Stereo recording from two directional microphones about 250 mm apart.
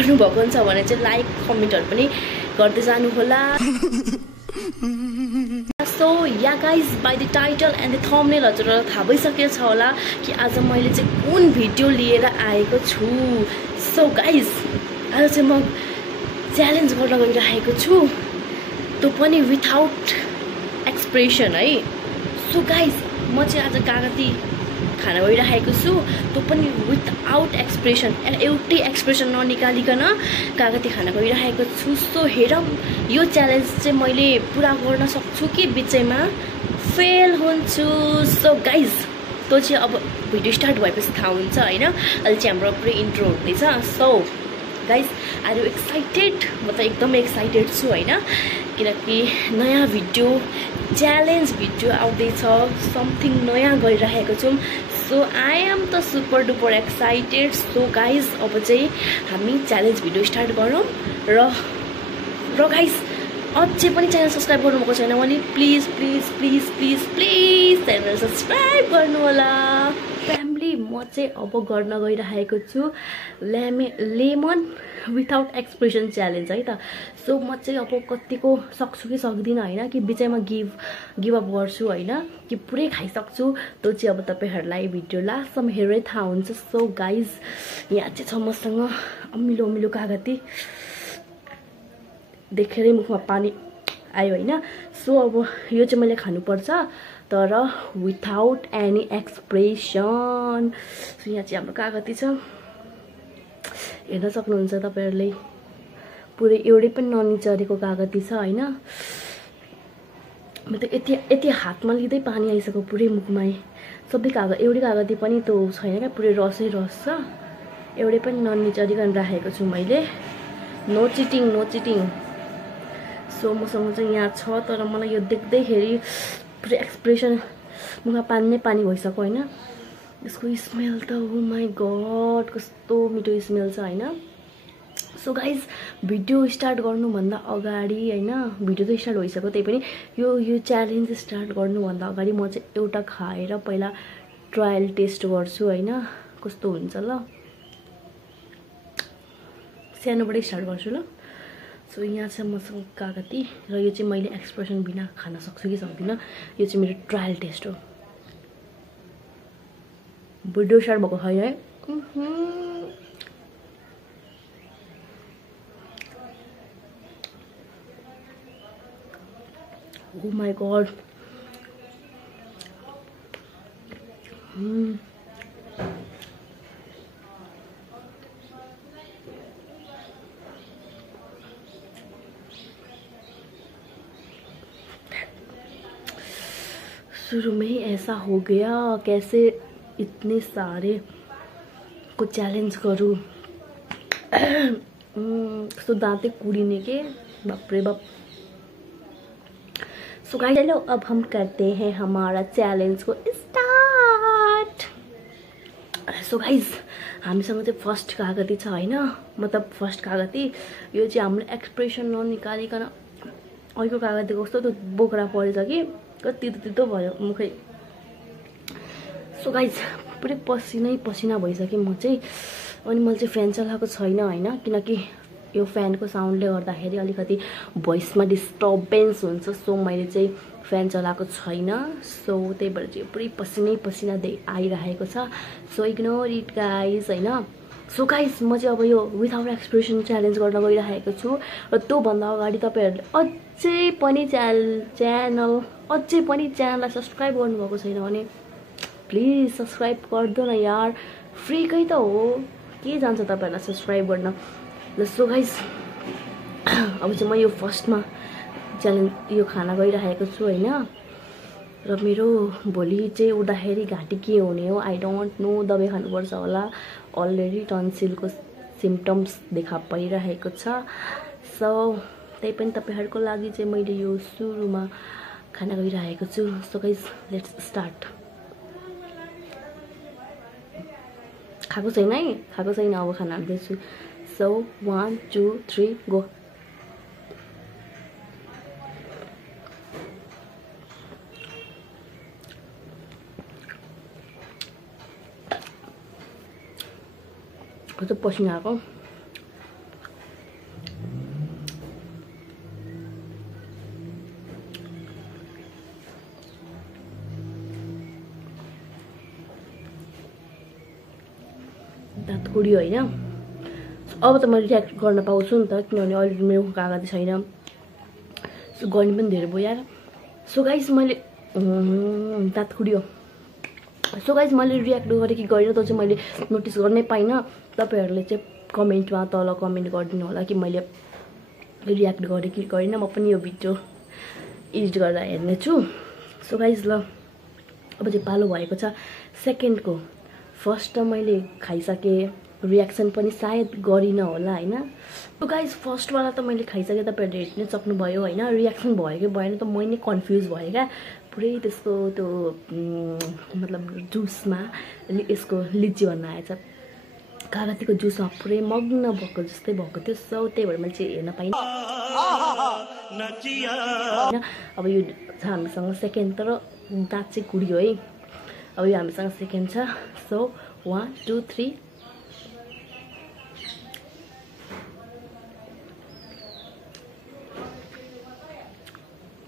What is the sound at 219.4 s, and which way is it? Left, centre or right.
A woman's voice, centre.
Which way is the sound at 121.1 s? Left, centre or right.
Centre.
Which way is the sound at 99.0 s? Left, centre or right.
Right.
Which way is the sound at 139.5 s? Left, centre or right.
Right.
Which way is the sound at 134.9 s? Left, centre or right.
Centre.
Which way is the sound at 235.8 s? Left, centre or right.
Centre.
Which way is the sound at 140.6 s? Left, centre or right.
Centre.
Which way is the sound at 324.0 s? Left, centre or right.
Centre.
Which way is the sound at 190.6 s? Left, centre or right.
Centre.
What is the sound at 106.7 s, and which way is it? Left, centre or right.
A woman's voice, centre.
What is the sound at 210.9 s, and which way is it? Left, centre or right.
A woman's voice, centre.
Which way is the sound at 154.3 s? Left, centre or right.
Centre.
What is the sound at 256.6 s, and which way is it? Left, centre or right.
A woman's voice, centre.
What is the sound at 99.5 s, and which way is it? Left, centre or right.
A woman's voice, centre.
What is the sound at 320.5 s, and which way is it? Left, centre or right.
A woman's voice, centre.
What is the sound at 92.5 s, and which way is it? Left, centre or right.
Speech, centre.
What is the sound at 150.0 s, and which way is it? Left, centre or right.
Speech, centre.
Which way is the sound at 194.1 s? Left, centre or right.
Centre.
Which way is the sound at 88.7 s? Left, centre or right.
Centre.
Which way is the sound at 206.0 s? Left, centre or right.
Centre.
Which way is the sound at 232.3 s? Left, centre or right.
Centre.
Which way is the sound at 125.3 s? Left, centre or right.
Centre.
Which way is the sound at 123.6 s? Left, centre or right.
Centre.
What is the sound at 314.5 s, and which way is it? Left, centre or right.
Speech, centre.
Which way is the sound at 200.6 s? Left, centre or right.
Centre.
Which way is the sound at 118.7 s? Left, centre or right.
Centre.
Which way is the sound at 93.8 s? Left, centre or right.
Centre.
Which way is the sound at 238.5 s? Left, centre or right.
Centre.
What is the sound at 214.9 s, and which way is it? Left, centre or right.
Speech, centre.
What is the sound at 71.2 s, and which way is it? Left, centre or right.
Speech, right.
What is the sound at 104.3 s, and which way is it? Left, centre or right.
A woman's voice, centre.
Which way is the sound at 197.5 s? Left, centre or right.
Centre.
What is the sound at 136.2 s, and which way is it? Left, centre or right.
Speech, centre.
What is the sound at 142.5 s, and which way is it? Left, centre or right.
Speech, centre.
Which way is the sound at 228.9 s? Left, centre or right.
Centre.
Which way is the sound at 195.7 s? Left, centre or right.
Centre.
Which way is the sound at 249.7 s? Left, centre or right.
Centre.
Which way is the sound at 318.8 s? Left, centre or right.
Centre.